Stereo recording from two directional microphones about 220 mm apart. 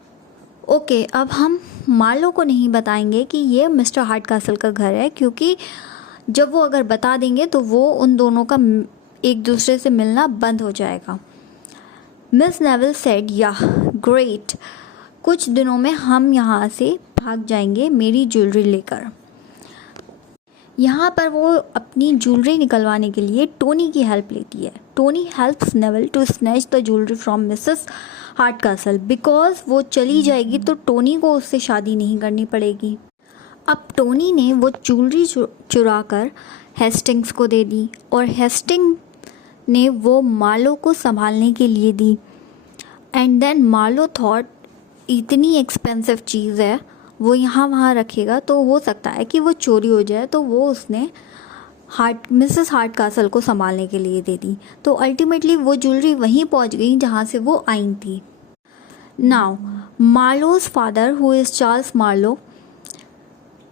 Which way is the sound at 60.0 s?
45° left (ahead or behind).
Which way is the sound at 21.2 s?
40° left (ahead or behind).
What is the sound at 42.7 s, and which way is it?
A woman's voice, 55° left (ahead or behind).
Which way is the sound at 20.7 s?
45° left (ahead or behind).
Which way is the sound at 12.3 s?
50° left (ahead or behind).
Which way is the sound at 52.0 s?
45° left (ahead or behind).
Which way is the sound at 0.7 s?
50° left (ahead or behind).